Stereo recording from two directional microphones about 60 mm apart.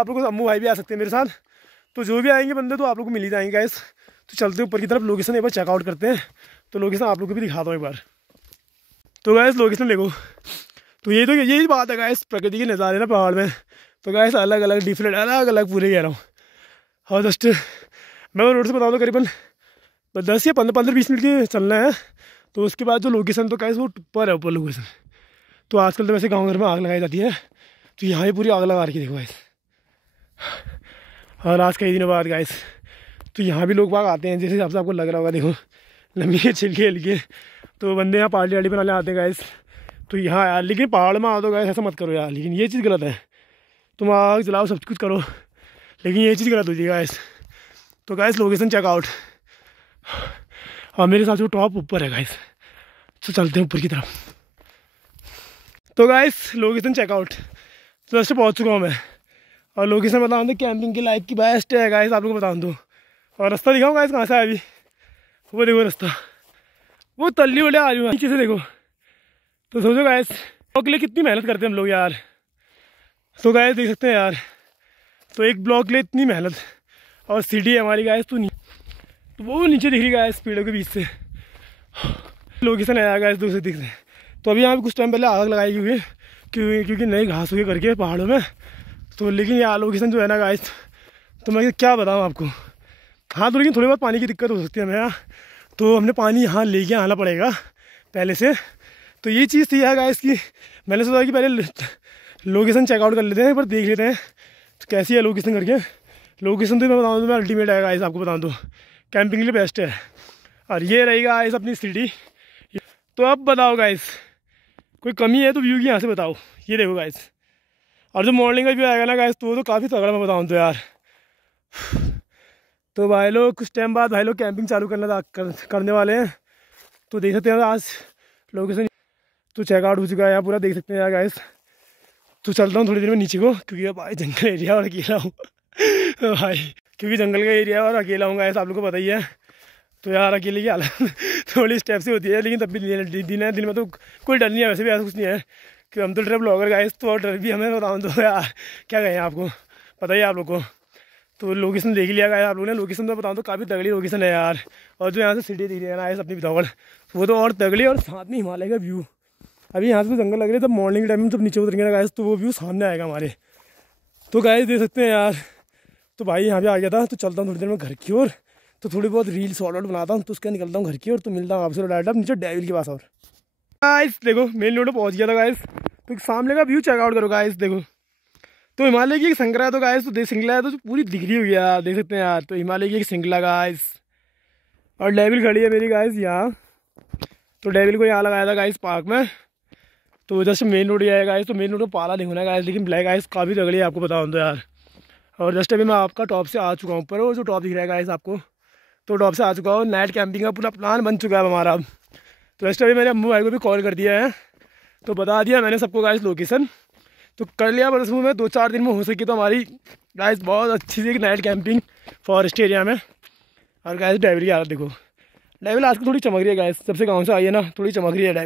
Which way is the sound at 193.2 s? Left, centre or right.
Left.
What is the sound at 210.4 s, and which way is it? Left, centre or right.
Speech, left.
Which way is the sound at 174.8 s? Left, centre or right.
Centre.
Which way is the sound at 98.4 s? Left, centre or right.
Left.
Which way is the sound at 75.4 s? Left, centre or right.
Left.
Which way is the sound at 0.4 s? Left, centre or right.
Left.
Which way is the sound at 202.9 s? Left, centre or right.
Left.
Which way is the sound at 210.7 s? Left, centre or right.
Left.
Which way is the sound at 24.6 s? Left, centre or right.
Centre.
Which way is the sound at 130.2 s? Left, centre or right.
Left.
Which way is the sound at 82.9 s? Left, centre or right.
Left.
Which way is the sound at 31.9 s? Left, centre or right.
Left.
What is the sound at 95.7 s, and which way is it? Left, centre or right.
Speech, left.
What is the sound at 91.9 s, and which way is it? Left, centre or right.
Speech, left.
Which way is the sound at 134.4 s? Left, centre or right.
Centre.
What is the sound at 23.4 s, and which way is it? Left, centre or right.
Speech, centre.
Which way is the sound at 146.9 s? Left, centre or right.
Left.